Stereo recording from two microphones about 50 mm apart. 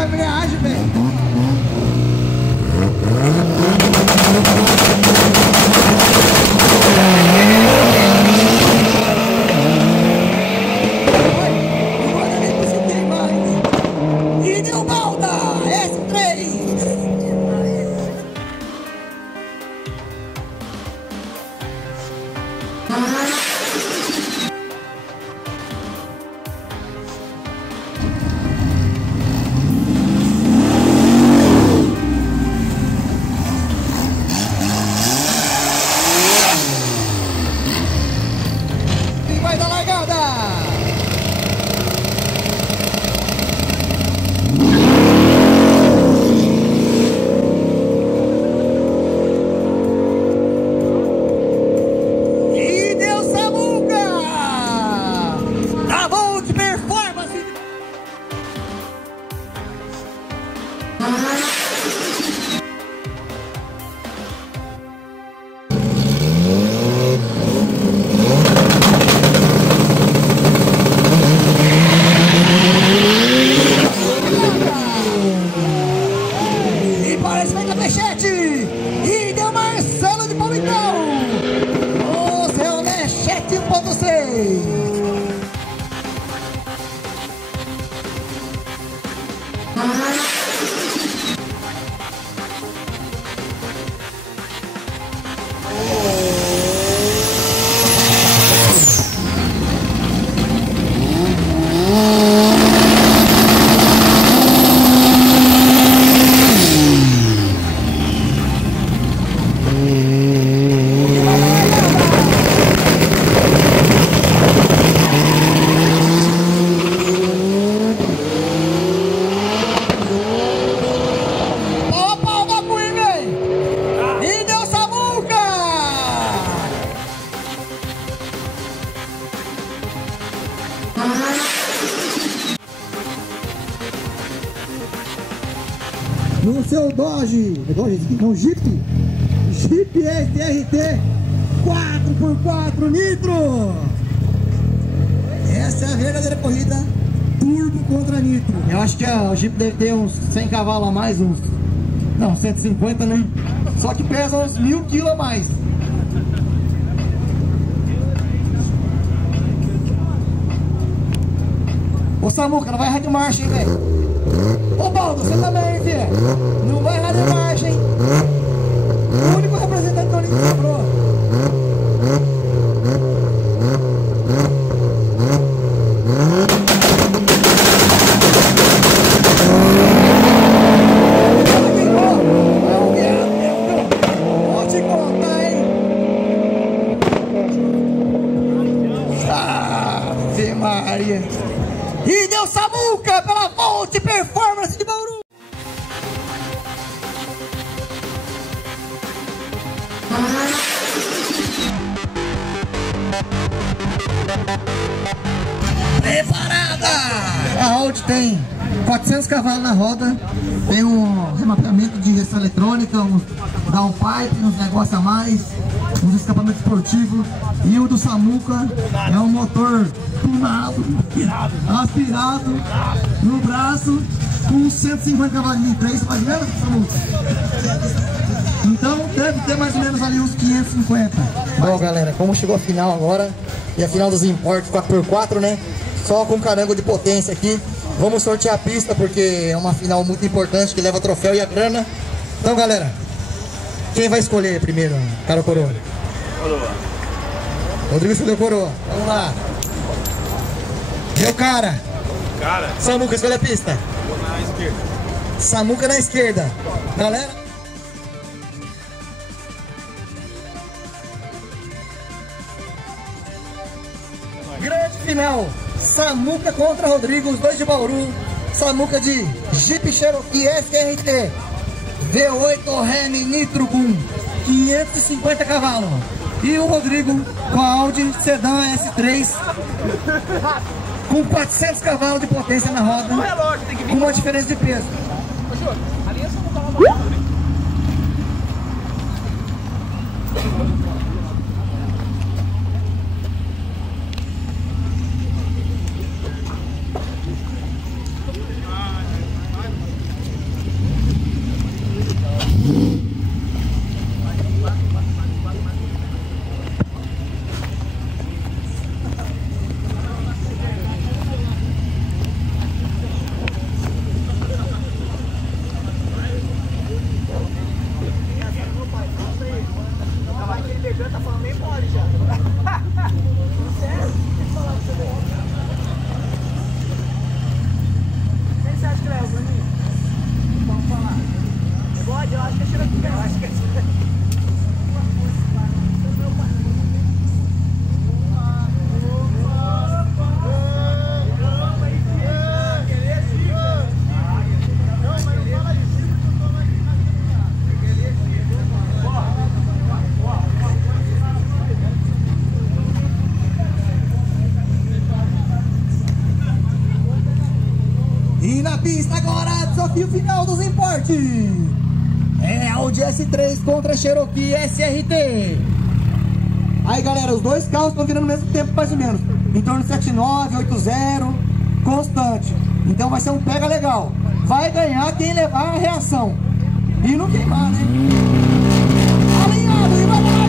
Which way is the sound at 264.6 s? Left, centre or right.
Right.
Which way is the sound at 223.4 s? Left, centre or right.
Right.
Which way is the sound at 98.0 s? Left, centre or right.
Centre.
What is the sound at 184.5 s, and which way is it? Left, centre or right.
Vehicle, left.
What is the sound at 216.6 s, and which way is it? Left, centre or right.
Speech, right.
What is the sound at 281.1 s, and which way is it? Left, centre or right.
A woman's voice, right.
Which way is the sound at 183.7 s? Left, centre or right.
Centre.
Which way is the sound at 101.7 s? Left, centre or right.
Centre.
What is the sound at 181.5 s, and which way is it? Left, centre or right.
Vehicle, left.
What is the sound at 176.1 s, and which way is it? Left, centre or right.
Vehicle, right.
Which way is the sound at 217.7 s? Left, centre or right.
Right.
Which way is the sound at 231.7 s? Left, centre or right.
Right.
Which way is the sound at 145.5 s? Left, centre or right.
Centre.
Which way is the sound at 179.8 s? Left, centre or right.
Right.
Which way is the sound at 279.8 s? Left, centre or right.
Right.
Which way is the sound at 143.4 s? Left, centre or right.
Centre.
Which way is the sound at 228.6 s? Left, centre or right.
Left.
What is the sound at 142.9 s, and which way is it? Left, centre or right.
Speech, right.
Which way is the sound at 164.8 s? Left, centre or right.
Left.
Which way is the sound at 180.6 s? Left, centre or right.
Centre.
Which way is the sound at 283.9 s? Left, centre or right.
Right.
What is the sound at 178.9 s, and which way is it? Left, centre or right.
Vehicle, right.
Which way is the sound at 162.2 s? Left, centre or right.
Left.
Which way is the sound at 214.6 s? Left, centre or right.
Right.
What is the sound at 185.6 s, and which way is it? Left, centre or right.
Vehicle, centre.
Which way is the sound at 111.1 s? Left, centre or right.
Right.